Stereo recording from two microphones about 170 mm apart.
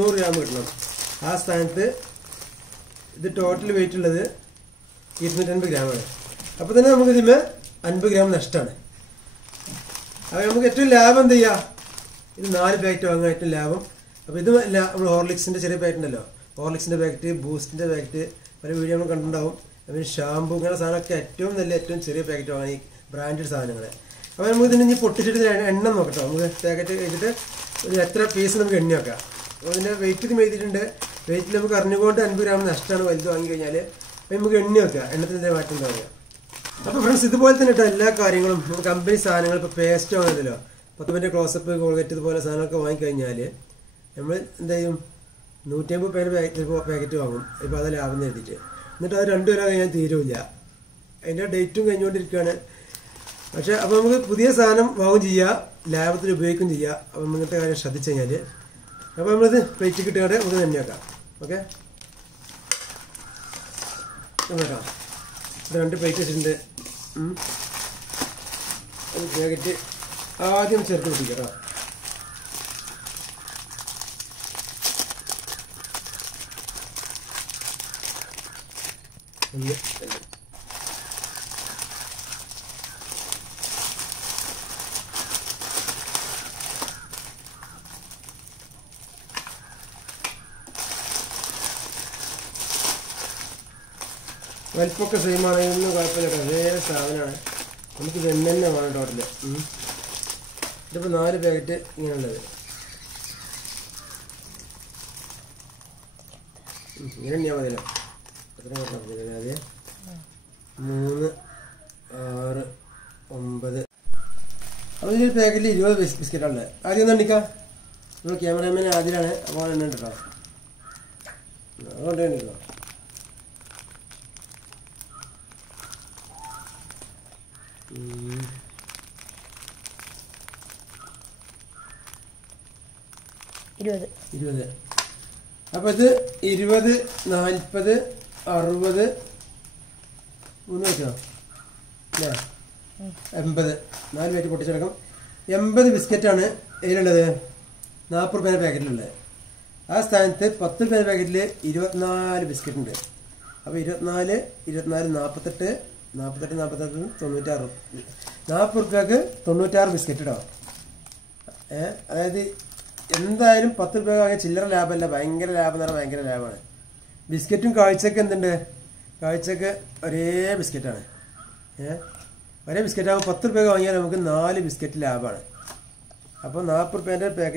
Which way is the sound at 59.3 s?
Centre (ahead or behind).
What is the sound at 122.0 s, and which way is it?
A man's voice, 20° left (ahead or behind).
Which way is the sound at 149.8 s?
15° left (ahead or behind).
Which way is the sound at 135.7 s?
25° left (ahead or behind).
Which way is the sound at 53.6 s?
5° left (ahead or behind).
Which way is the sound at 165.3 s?
15° left (ahead or behind).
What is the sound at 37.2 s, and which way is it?
A man's voice, 5° left (ahead or behind).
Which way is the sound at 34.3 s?
10° left (ahead or behind).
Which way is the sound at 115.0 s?
20° left (ahead or behind).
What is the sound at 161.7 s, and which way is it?
Speech, 20° left (ahead or behind).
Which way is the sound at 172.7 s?
Centre (ahead or behind).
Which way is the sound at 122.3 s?
5° right (ahead or behind).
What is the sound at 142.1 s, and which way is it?
Speech, 15° right (ahead or behind).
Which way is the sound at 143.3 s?
25° left (ahead or behind).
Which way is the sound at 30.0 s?
Centre (ahead or behind).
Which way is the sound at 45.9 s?
10° left (ahead or behind).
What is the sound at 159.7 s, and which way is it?
Speech, 25° left (ahead or behind).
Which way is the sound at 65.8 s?
5° left (ahead or behind).